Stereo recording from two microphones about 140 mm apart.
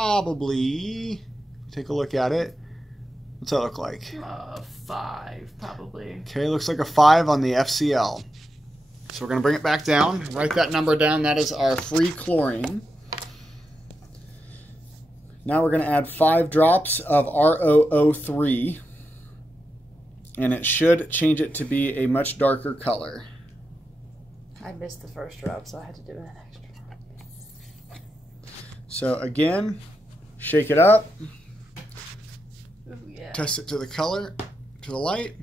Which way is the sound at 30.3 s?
15° left (ahead or behind).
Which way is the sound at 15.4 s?
10° left (ahead or behind).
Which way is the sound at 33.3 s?
10° left (ahead or behind).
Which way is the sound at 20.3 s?
15° left (ahead or behind).